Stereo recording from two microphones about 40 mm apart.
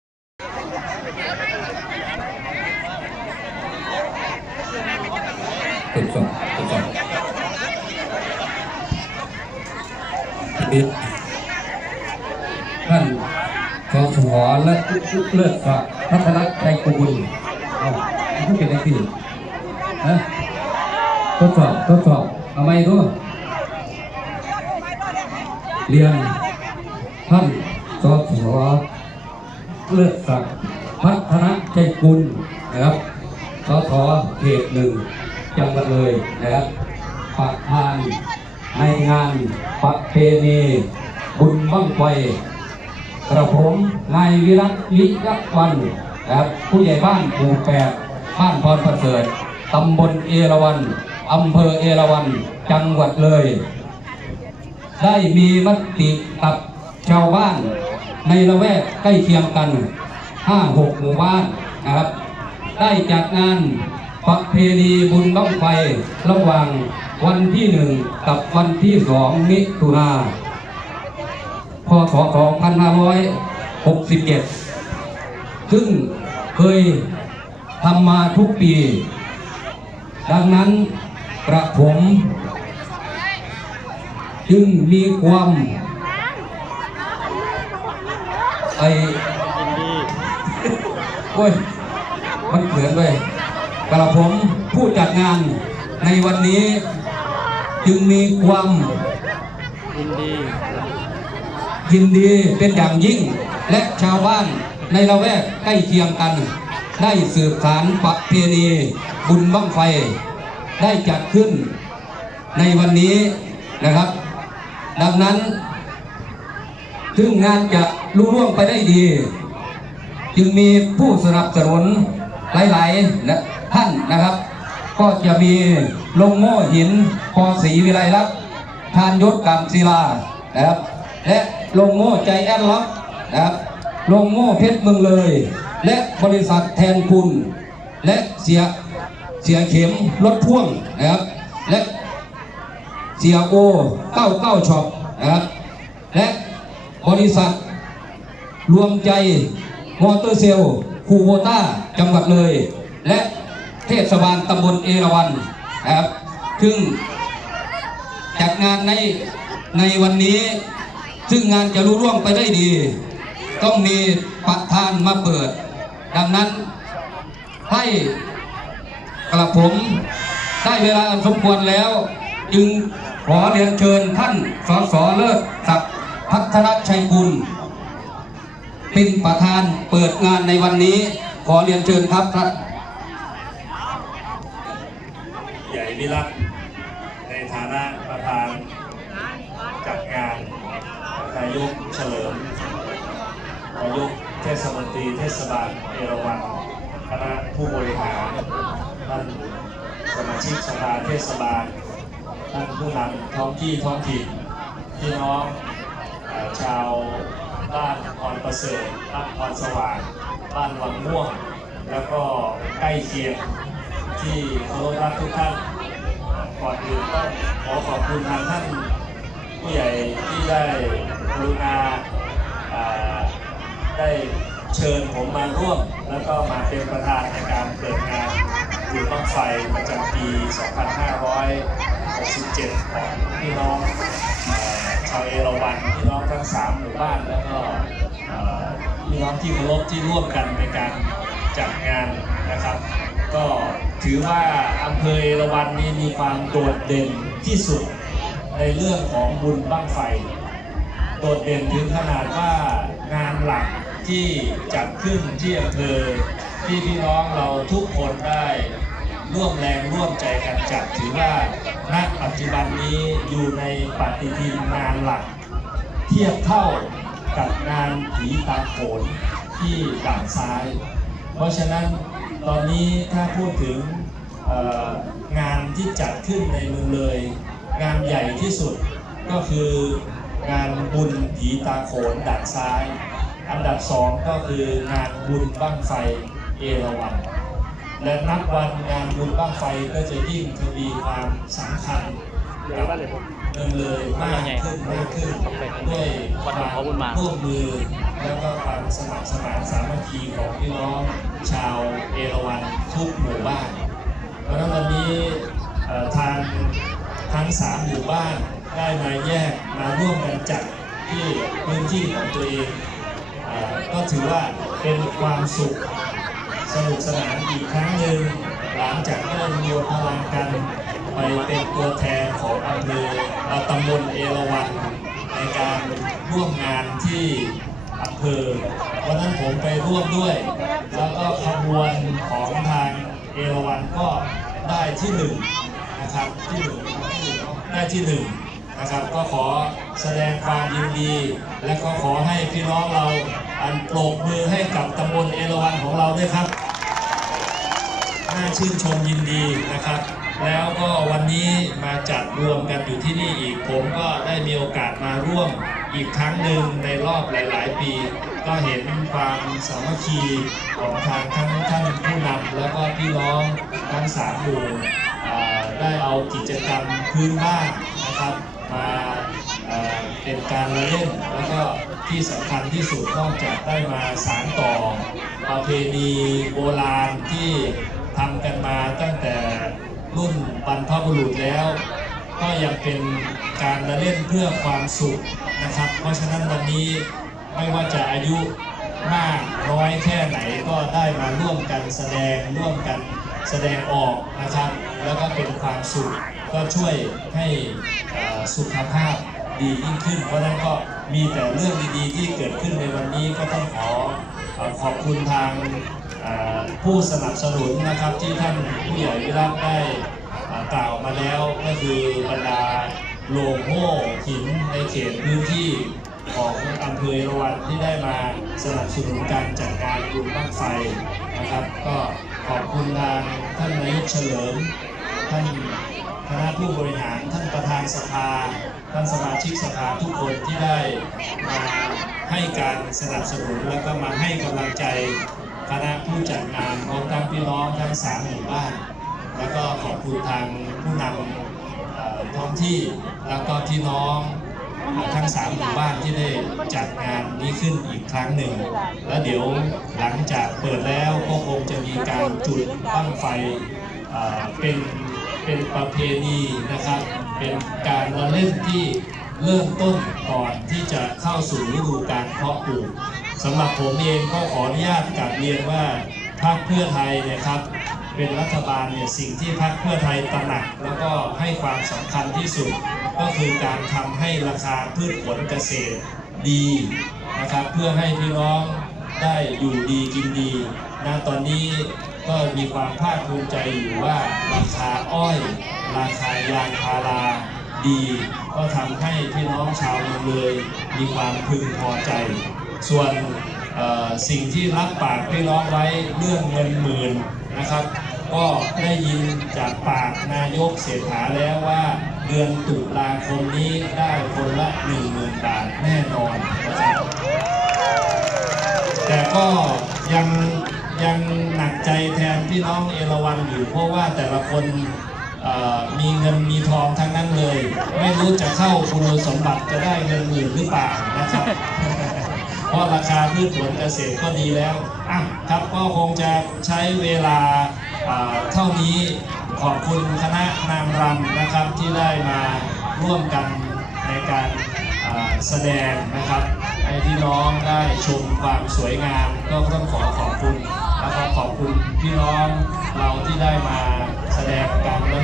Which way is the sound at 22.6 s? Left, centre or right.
Centre.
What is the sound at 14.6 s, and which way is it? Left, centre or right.
A man's voice, centre.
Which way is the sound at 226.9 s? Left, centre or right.
Right.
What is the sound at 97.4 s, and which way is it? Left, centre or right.
Music, centre.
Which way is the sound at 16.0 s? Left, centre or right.
Centre.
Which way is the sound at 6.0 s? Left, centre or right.
Centre.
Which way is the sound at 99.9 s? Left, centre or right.
Centre.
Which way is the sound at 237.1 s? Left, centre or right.
Centre.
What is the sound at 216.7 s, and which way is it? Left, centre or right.
Speech, centre.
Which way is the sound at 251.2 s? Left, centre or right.
Centre.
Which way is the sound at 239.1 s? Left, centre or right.
Centre.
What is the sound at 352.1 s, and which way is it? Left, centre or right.
A man's voice, centre.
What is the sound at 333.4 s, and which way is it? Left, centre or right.
A man's voice, centre.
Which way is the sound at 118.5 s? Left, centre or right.
Centre.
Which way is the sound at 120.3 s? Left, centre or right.
Centre.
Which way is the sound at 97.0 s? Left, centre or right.
Centre.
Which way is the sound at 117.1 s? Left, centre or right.
Centre.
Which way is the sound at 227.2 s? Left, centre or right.
Centre.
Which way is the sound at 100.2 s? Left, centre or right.
Centre.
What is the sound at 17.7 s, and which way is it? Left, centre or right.
Chatter, centre.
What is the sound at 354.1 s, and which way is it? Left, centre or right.
A man's voice, centre.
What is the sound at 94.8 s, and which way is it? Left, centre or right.
A man's voice, centre.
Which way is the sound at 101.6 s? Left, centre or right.
Centre.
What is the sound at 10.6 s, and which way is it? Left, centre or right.
Crowd, centre.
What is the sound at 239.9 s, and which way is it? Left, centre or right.
Speech, right.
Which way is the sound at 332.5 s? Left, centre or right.
Centre.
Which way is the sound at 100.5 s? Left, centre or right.
Centre.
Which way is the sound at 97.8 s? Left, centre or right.
Centre.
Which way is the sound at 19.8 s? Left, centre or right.
Centre.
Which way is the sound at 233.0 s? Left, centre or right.
Centre.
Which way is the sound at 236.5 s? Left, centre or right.
Centre.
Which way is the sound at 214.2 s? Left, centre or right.
Centre.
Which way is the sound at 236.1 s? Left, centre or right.
Right.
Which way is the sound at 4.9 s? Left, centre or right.
Centre.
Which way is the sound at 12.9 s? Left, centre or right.
Centre.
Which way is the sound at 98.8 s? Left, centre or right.
Centre.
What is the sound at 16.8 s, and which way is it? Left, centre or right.
A man's voice, centre.